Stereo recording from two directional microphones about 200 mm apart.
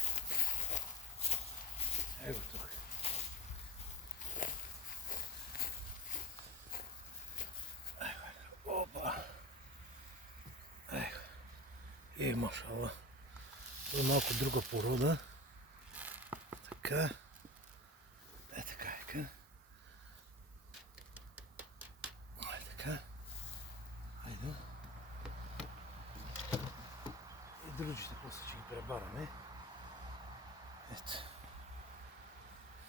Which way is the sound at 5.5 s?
50° left (ahead or behind).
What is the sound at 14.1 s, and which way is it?
Speech, 80° right.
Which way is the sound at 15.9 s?
10° right (ahead or behind).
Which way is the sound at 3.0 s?
30° left (ahead or behind).